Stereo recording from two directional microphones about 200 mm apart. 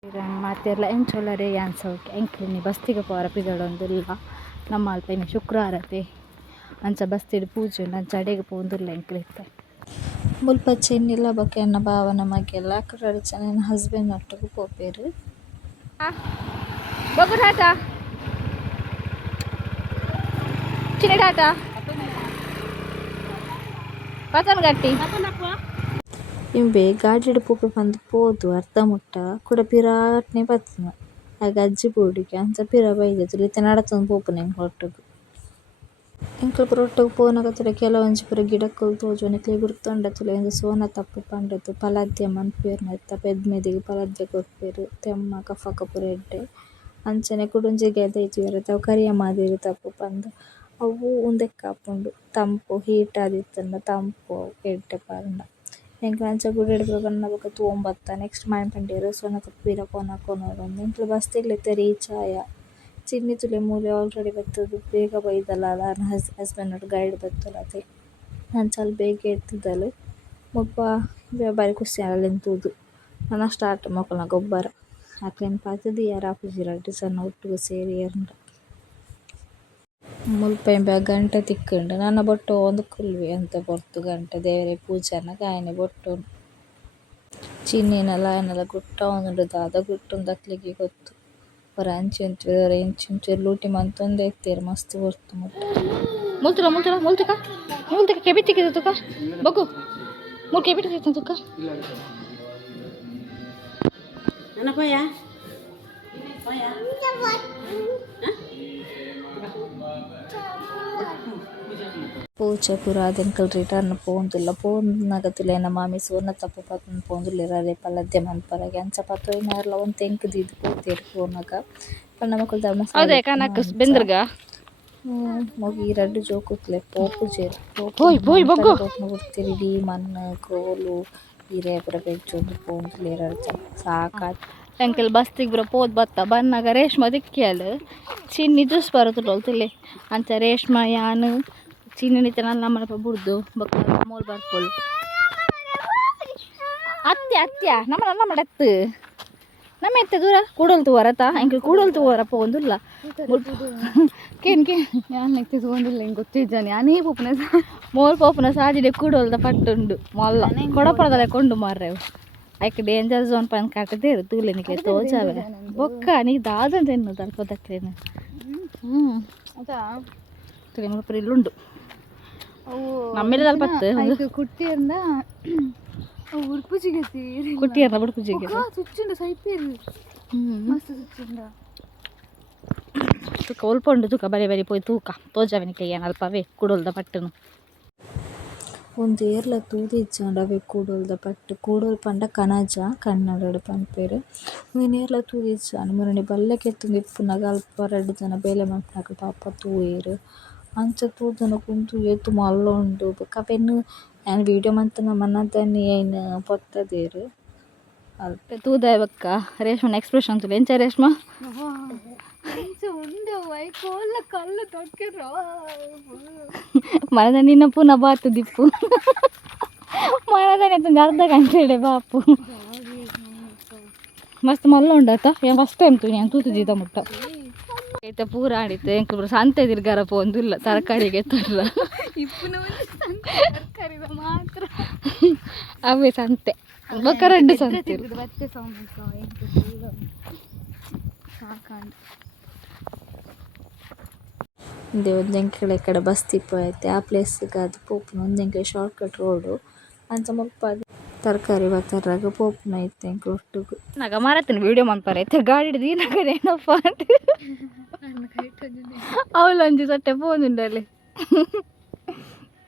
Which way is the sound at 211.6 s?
15° left (ahead or behind).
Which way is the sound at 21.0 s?
10° left (ahead or behind).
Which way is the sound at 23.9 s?
5° left (ahead or behind).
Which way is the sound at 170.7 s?
15° left (ahead or behind).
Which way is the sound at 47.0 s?
20° left (ahead or behind).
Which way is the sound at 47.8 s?
20° left (ahead or behind).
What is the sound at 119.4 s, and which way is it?
Speech, 10° left (ahead or behind).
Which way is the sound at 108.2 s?
75° left (ahead or behind).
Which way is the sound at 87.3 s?
20° left (ahead or behind).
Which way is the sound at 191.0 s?
25° left (ahead or behind).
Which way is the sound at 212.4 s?
5° left (ahead or behind).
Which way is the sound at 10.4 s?
30° left (ahead or behind).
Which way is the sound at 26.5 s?
30° left (ahead or behind).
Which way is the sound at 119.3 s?
10° left (ahead or behind).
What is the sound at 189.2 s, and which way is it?
Speech, 15° left (ahead or behind).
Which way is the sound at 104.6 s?
75° left (ahead or behind).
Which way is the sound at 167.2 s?
5° left (ahead or behind).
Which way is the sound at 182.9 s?
10° left (ahead or behind).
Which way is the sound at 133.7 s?
10° left (ahead or behind).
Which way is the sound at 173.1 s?
Centre (ahead or behind).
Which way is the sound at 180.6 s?
5° left (ahead or behind).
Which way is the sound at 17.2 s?
10° left (ahead or behind).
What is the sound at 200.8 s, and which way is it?
Speech, 20° left (ahead or behind).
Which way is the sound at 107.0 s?
25° left (ahead or behind).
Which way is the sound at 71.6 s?
5° left (ahead or behind).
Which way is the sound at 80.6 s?
20° left (ahead or behind).